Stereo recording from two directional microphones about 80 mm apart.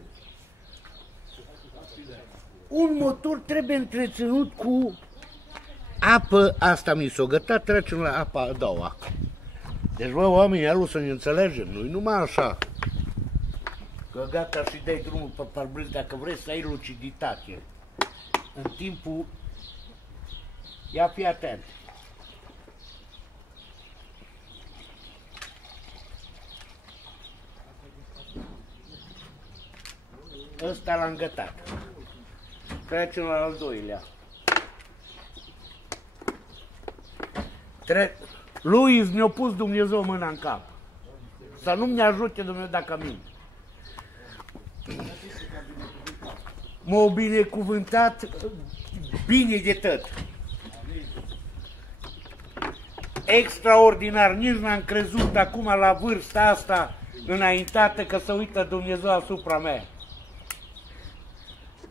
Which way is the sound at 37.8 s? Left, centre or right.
Left.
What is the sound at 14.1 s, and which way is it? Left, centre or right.
Speech, left.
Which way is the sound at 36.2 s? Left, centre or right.
Left.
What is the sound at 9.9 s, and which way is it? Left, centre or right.
Speech, centre.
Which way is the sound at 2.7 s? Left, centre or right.
Right.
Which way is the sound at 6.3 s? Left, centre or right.
Centre.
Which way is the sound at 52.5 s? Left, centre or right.
Left.